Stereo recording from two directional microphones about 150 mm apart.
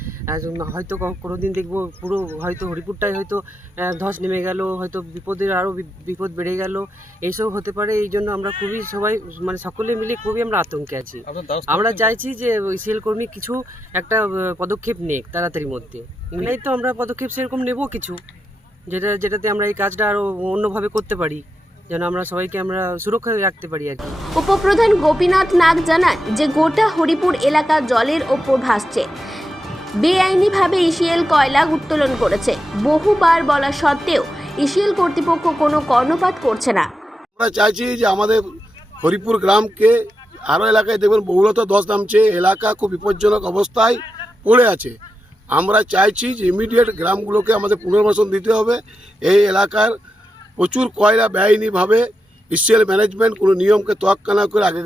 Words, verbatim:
হয়তো কোনো দিন দেখবো পুরো হয়তো হরিপুরটাই হয়তো ধস নেমে গেল, হয়তো বিপদের আরও বিপদ বেড়ে গেল, এইসব হতে পারে। এই জন্য আমরা খুবই সবাই মানে সকলে মিলে খুবই আমরা আতঙ্কে আছি। আমরা চাইছি যে ওই সিএল কর্মী কিছু একটা পদক্ষেপ নেক তাড়াতাড়ির মধ্যে। এই তো আমরা পদক্ষেপ সেরকম নেব কিছু, যেটা যেটাতে আমরা এই কাজটা আরও অন্যভাবে করতে পারি, যেন আমরা সবাইকে আমরা সুরক্ষা রাখতে পারি আর কি। উপপ্রধান গোপীনাথ নাগ জানান যে গোটা হরিপুর এলাকা জলের ওপর ভাসছে। বেআইনিভাবে ইসিএল কয়লা উত্তোলন করেছে। বহুবার বলা সত্ত্বেও ইসিএল কর্তৃপক্ষ কোনো কর্ণপাত করছে না। আমরা চাইছি যে আমাদের হরিপুর গ্রামকে আরও এলাকায় দেখবেন বহুলতা ধস নামছে, এলাকা খুব বিপজ্জনক অবস্থায় পড়ে আছে। আমরা চাইছি যে ইমিডিয়েট গ্রামগুলোকে আমাদের পুনর্বাসন দিতে হবে। এই এলাকার প্রচুর কয়লা বেআইনিভাবে ইসিএল ম্যানেজমেন্ট কোনো নিয়মকে তোয়াক্কা না করে আগে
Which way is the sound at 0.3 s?
20° right (ahead or behind).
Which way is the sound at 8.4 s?
35° right (ahead or behind).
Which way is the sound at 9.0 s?
15° right (ahead or behind).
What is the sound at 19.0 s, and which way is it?
Speech, 15° right (ahead or behind).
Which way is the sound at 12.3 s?
15° right (ahead or behind).